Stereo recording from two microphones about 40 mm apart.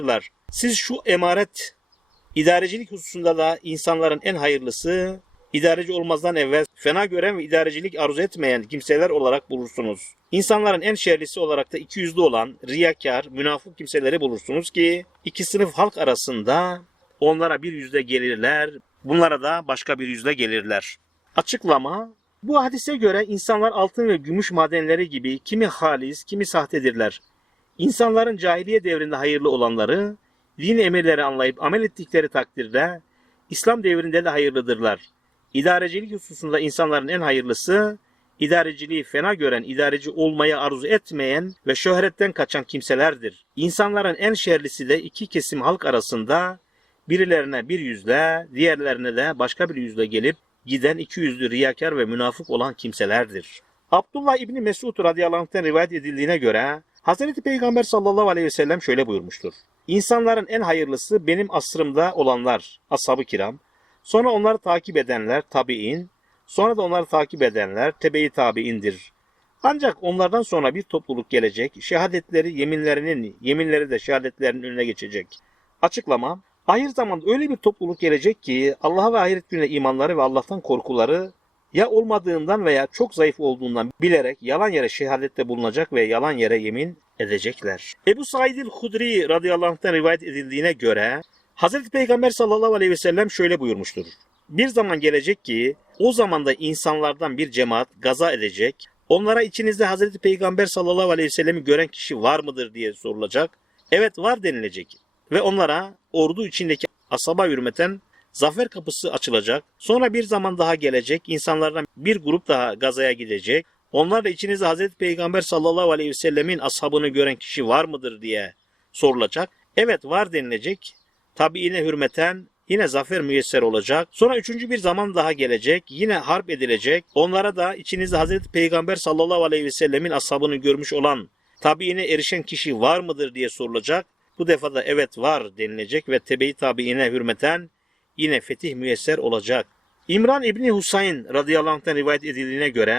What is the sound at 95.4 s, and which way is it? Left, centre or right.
Speech, centre.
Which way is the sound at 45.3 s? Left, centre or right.
Centre.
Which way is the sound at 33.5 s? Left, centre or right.
Centre.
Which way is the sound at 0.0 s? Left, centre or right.
Centre.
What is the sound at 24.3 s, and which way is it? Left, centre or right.
Speech, centre.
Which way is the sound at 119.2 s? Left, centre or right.
Centre.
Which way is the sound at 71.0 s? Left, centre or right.
Left.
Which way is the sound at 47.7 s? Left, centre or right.
Centre.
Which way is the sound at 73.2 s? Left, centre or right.
Centre.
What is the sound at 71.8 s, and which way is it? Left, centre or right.
Speech, centre.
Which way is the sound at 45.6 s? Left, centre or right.
Centre.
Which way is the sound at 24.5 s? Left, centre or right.
Centre.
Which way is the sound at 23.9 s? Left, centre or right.
Centre.